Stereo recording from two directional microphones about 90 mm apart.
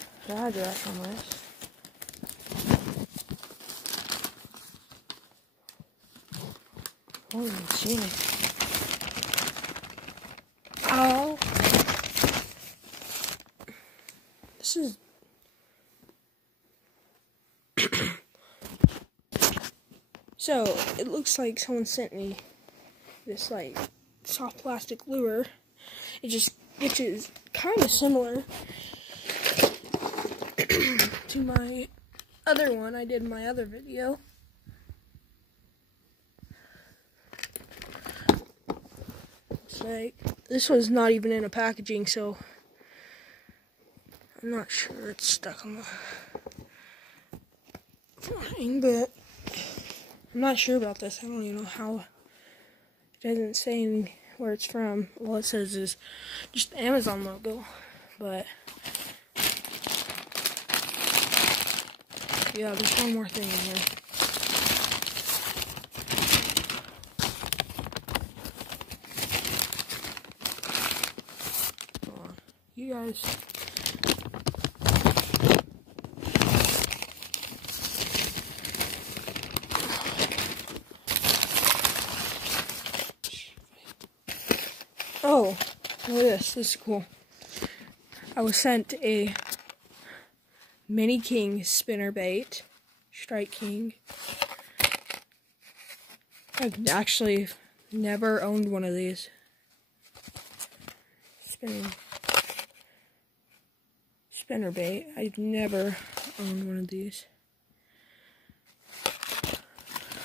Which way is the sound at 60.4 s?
25° left (ahead or behind).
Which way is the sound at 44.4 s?
15° left (ahead or behind).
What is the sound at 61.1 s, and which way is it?
Crumpling, 35° left (ahead or behind).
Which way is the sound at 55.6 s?
Centre (ahead or behind).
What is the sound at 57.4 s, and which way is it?
Speech, 5° left (ahead or behind).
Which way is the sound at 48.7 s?
45° left (ahead or behind).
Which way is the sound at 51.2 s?
90° left.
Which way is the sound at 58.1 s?
25° left (ahead or behind).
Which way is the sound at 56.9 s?
25° left (ahead or behind).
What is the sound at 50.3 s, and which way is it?
Speech, 80° left.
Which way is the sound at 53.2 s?
25° left (ahead or behind).